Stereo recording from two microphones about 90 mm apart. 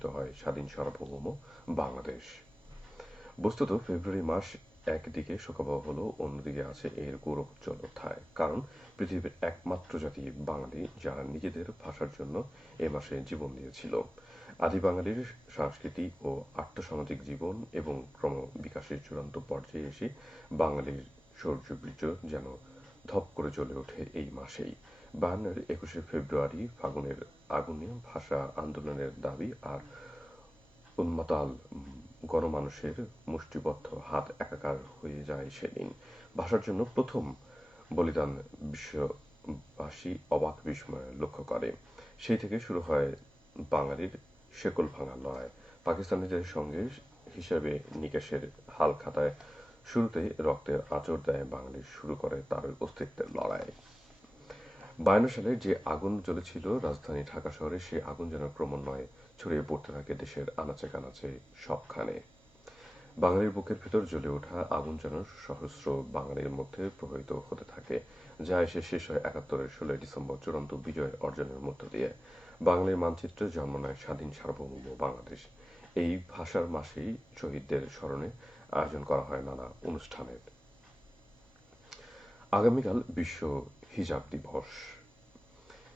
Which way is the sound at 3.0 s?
Centre (ahead or behind).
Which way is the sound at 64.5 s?
Centre (ahead or behind).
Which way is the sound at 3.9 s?
5° right (ahead or behind).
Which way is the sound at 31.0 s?
5° right (ahead or behind).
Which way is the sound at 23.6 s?
15° right (ahead or behind).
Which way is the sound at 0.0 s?
5° right (ahead or behind).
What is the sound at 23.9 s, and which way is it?
Speech, centre (ahead or behind).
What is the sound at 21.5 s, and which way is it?
Speech, centre (ahead or behind).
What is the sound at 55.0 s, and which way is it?
Speech, centre (ahead or behind).